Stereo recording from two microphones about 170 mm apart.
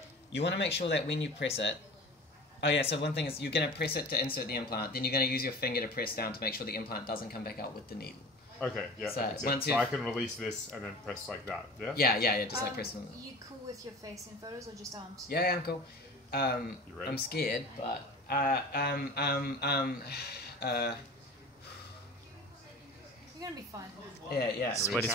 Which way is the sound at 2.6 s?
85° left.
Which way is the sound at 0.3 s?
90° left.